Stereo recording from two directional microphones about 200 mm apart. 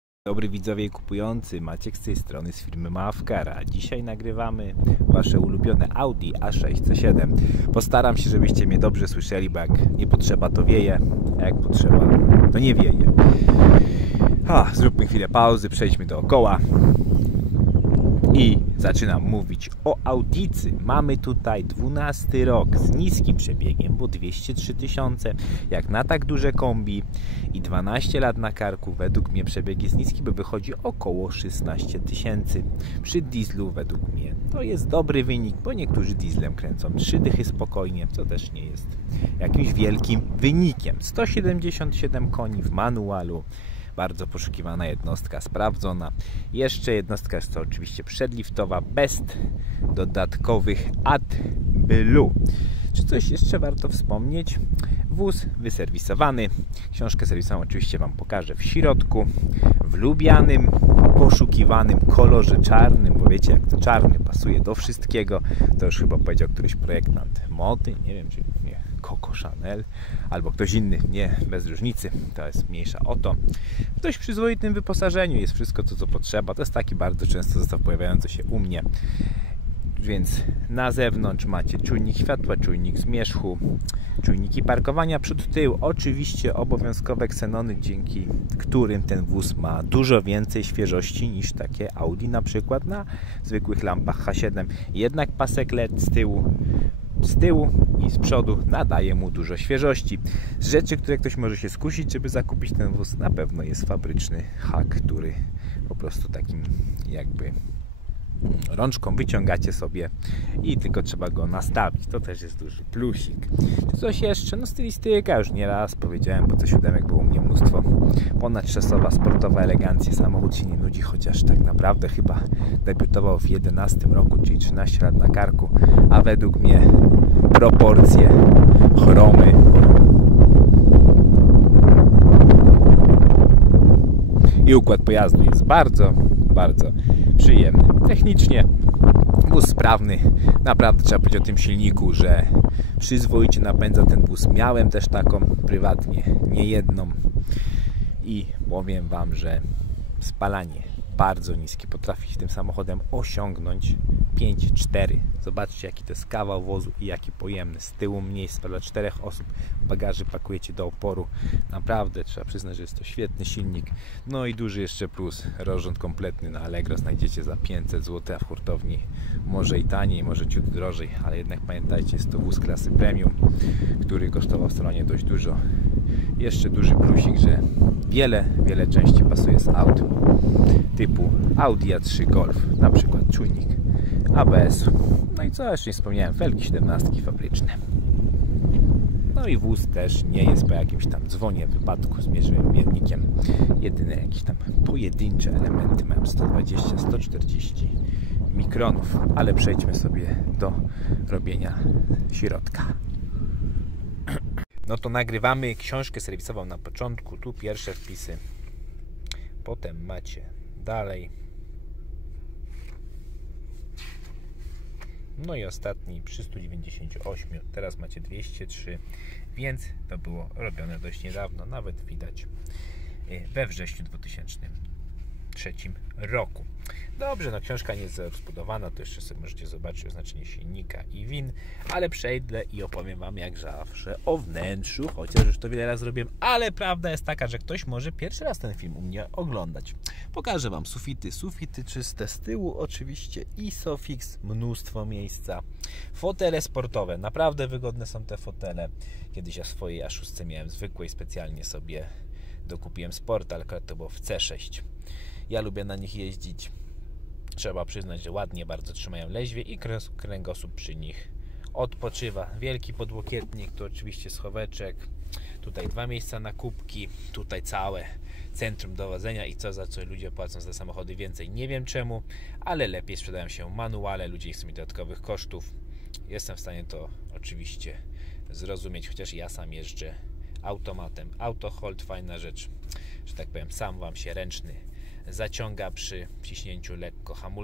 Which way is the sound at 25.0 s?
Centre (ahead or behind).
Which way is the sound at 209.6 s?
Centre (ahead or behind).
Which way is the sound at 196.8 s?
5° right (ahead or behind).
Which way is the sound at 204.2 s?
5° right (ahead or behind).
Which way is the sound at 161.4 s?
Centre (ahead or behind).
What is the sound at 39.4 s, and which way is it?
Speech, 10° right (ahead or behind).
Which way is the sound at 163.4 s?
15° left (ahead or behind).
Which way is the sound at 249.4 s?
Centre (ahead or behind).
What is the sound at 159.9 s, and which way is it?
Speech, 20° right (ahead or behind).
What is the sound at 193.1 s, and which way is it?
Speech, centre (ahead or behind).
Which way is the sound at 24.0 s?
15° right (ahead or behind).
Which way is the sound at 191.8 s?
20° right (ahead or behind).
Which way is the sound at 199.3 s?
10° right (ahead or behind).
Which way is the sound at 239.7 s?
5° right (ahead or behind).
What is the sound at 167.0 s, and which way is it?
Speech, 5° right (ahead or behind).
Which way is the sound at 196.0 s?
15° right (ahead or behind).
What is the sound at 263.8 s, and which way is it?
Speech, 5° right (ahead or behind).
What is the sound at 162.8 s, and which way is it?
Speech, 30° left (ahead or behind).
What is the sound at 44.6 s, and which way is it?
Speech, centre (ahead or behind).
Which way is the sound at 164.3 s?
Centre (ahead or behind).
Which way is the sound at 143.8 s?
15° right (ahead or behind).